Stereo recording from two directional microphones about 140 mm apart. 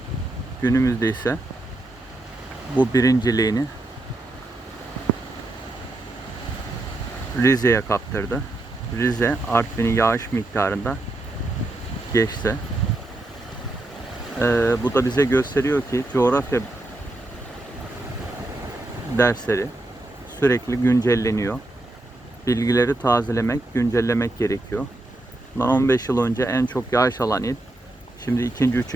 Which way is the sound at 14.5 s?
15° left (ahead or behind).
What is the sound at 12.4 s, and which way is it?
Speech, 20° left (ahead or behind).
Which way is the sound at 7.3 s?
25° left (ahead or behind).